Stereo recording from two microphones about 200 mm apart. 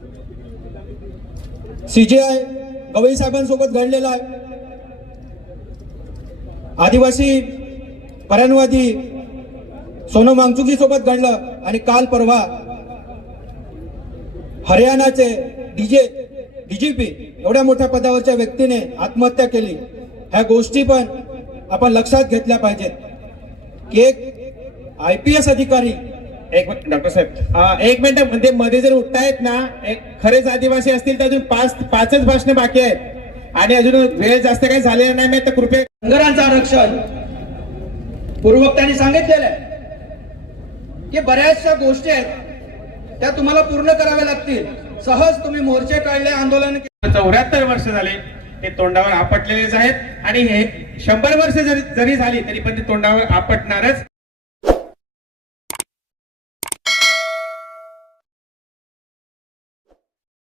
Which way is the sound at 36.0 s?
50° right (ahead or behind).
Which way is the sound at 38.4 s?
50° right (ahead or behind).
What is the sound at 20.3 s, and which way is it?
A man's voice, 35° right (ahead or behind).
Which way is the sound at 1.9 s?
30° right (ahead or behind).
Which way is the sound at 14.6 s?
35° right (ahead or behind).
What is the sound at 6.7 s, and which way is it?
A man's voice, 30° right (ahead or behind).